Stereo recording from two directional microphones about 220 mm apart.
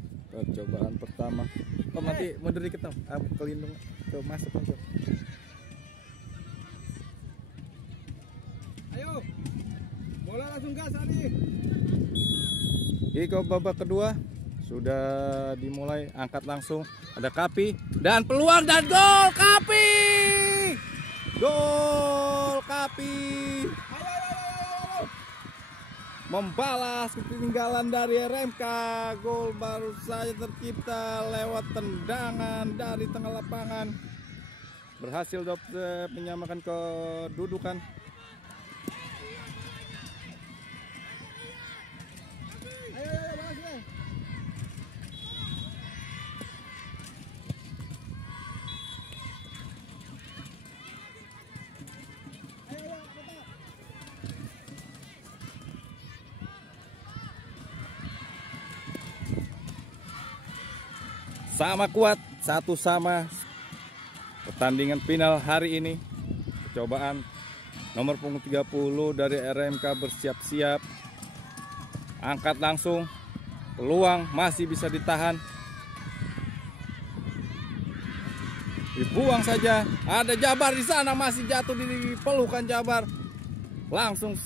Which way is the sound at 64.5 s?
10° right (ahead or behind).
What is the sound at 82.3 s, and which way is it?
Speech, 5° right (ahead or behind).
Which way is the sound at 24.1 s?
30° left (ahead or behind).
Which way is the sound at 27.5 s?
15° left (ahead or behind).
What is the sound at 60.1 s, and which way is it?
Music, 25° left (ahead or behind).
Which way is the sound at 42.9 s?
40° left (ahead or behind).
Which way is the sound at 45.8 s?
35° left (ahead or behind).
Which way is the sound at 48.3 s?
20° left (ahead or behind).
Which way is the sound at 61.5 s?
5° right (ahead or behind).